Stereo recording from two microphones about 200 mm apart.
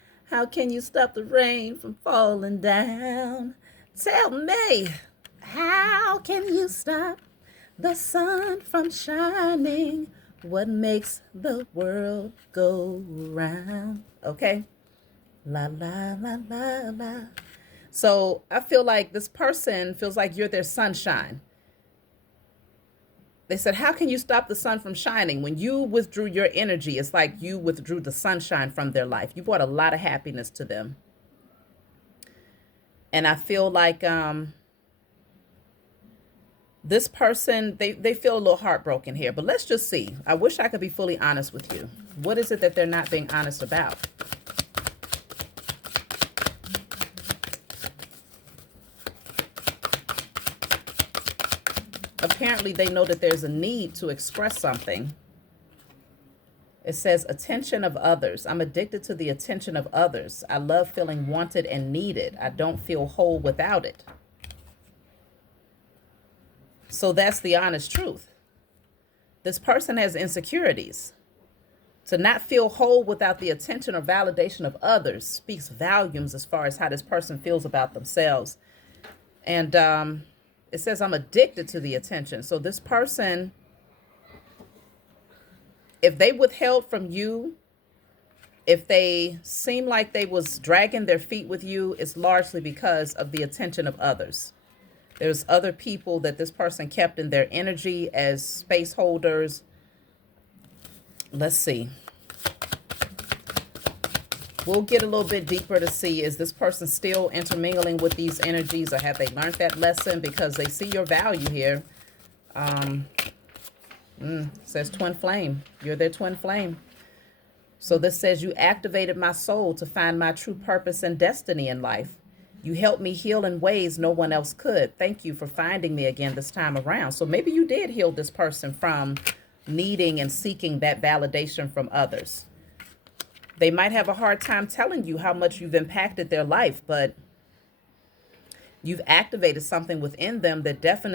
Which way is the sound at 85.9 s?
10° right (ahead or behind).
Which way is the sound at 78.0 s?
10° right (ahead or behind).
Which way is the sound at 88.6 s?
15° right (ahead or behind).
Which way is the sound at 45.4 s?
20° left (ahead or behind).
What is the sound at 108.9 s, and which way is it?
Speech, 15° right (ahead or behind).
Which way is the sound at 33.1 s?
10° right (ahead or behind).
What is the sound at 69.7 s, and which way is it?
Speech, 15° right (ahead or behind).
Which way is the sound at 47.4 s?
40° left (ahead or behind).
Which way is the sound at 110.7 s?
15° right (ahead or behind).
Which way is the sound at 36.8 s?
15° right (ahead or behind).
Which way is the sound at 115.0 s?
10° right (ahead or behind).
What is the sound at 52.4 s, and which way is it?
Speech, 15° right (ahead or behind).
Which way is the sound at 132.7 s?
40° left (ahead or behind).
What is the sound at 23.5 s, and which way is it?
Speech, 15° right (ahead or behind).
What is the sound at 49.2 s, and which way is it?
Chopping, 25° left (ahead or behind).